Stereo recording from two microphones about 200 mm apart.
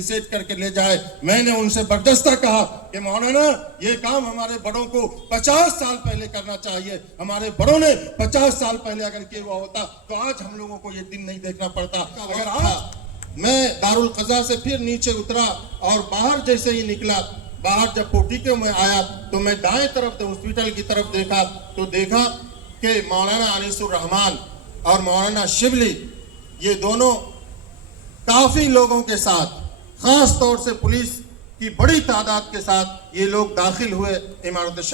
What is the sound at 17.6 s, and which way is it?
A man's voice, 50° right (ahead or behind).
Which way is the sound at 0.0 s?
50° right (ahead or behind).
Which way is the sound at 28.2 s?
30° right (ahead or behind).